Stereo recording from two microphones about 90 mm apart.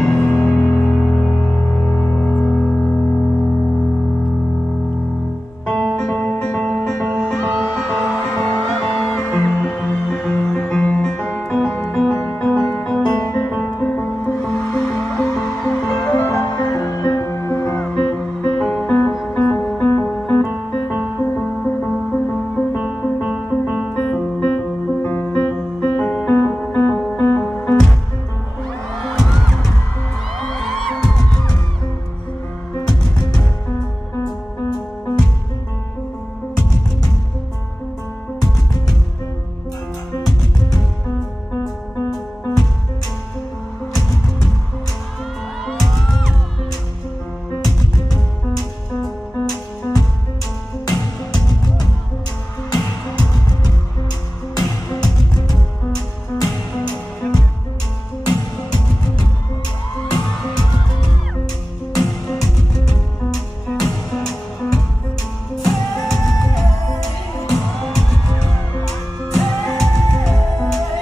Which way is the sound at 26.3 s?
25° left (ahead or behind).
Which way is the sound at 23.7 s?
15° right (ahead or behind).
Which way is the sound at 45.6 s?
Centre (ahead or behind).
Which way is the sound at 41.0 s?
40° left (ahead or behind).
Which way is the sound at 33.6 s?
30° left (ahead or behind).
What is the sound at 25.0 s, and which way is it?
Music, 20° left (ahead or behind).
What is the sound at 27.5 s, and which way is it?
Music, 10° left (ahead or behind).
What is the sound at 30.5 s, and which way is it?
Music, 5° left (ahead or behind).